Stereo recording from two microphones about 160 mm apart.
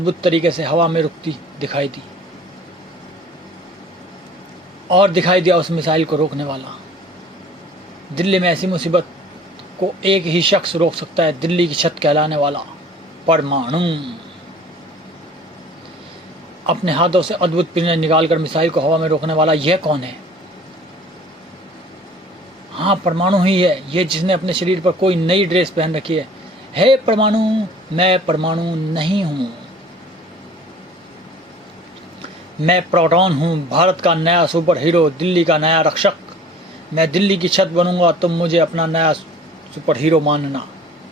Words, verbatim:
अद्भुत तरीके से हवा में रुकती दिखाई दी और दिखाई दिया उस मिसाइल को रोकने वाला। दिल्ली में ऐसी मुसीबत को एक ही शख्स रोक सकता है, दिल्ली की छत कहलाने वाला परमाणु। अपने हाथों से अद्भुत पिंजरा निकालकर मिसाइल को हवा में रोकने वाला यह कौन है? हाँ, परमाणु ही है ये, जिसने अपने शरीर पर कोई नई ड्रेस पहन रखी है। हे परमाणु, मैं परमाणु नहीं हूं, मैं प्रोटॉन हूं, भारत का नया सुपर हीरो, दिल्ली का नया रक्षक। मैं दिल्ली की छत बनूंगा, तुम मुझे अपना नया सुपर हीरो मानना।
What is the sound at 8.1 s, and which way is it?
A man's voice, 35° right (ahead or behind).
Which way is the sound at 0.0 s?
35° right (ahead or behind).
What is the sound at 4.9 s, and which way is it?
A man's voice, 35° right (ahead or behind).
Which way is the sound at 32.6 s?
35° right (ahead or behind).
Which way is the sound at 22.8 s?
35° right (ahead or behind).